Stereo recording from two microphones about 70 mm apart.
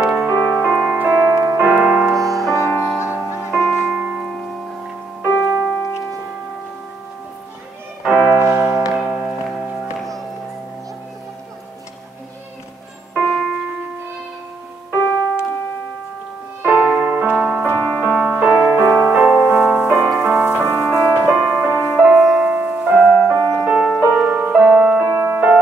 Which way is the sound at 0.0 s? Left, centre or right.
Centre.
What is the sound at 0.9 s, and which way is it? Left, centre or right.
Music, centre.